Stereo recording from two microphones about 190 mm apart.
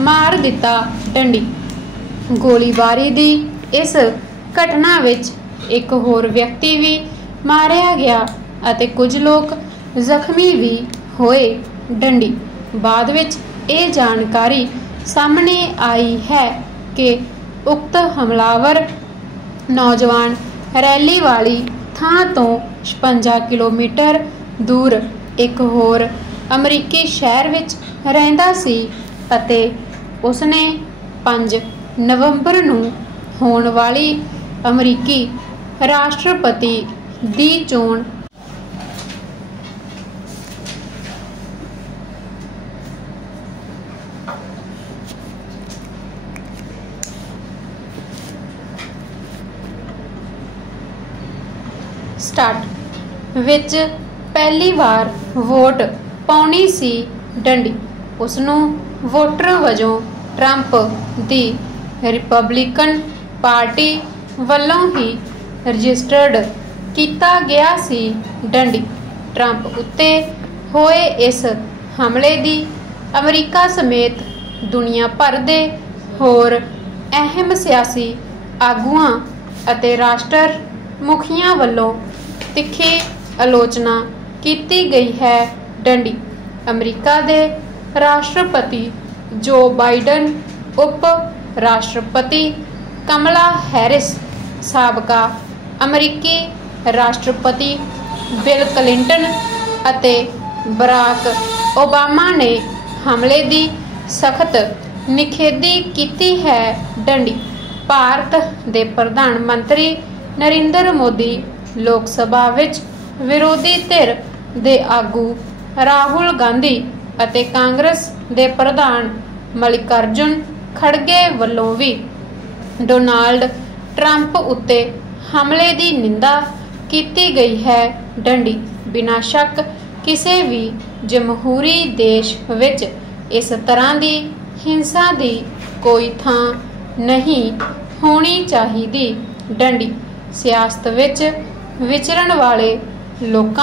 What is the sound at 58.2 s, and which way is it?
A woman's voice, 25° right (ahead or behind).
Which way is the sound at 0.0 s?
20° right (ahead or behind).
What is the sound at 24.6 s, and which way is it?
A woman's voice, 20° right (ahead or behind).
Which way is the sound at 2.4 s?
20° right (ahead or behind).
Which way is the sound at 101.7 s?
25° right (ahead or behind).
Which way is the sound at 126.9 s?
25° right (ahead or behind).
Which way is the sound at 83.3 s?
25° right (ahead or behind).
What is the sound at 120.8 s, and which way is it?
A woman's voice, 25° right (ahead or behind).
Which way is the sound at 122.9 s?
30° right (ahead or behind).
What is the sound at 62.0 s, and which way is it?
A woman's voice, 25° right (ahead or behind).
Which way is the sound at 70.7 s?
25° right (ahead or behind).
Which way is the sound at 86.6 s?
25° right (ahead or behind).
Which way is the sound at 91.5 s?
25° right (ahead or behind).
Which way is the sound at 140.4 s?
30° right (ahead or behind).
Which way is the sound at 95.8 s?
25° right (ahead or behind).